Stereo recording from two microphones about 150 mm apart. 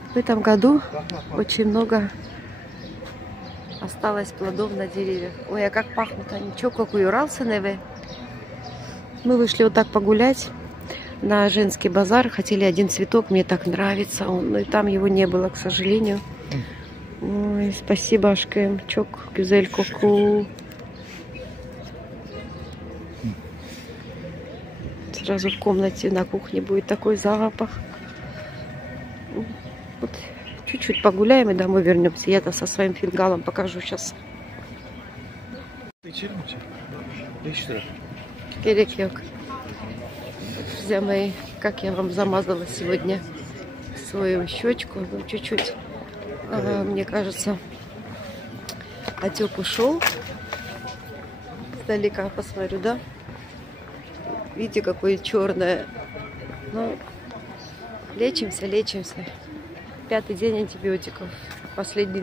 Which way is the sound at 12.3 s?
5° right (ahead or behind).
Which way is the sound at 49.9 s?
25° left (ahead or behind).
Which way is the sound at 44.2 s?
Centre (ahead or behind).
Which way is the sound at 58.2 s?
Centre (ahead or behind).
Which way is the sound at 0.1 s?
15° right (ahead or behind).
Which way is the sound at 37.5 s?
90° right.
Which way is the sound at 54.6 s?
10° left (ahead or behind).